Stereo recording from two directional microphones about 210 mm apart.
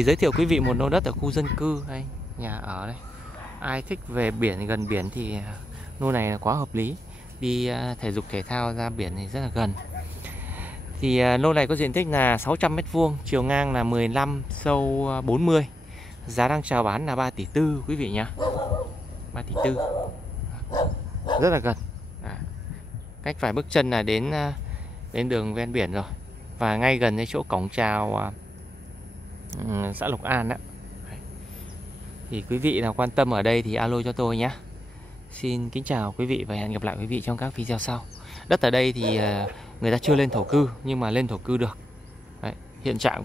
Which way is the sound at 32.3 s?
10° right (ahead or behind).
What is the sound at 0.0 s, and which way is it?
Speech, centre (ahead or behind).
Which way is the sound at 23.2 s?
Centre (ahead or behind).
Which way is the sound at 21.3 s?
20° left (ahead or behind).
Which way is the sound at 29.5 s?
10° right (ahead or behind).